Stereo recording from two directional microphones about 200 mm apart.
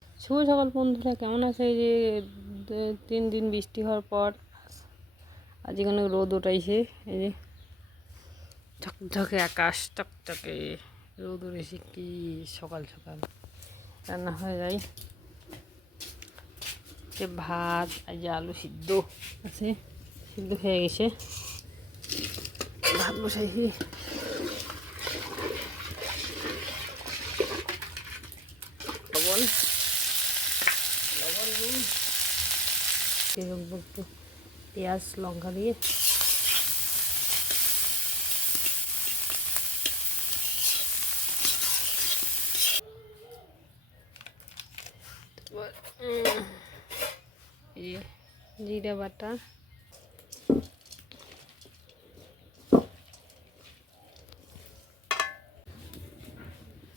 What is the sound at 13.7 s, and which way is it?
Speech, 15° right (ahead or behind).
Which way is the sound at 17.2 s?
Centre (ahead or behind).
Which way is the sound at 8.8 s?
5° right (ahead or behind).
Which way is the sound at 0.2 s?
20° right (ahead or behind).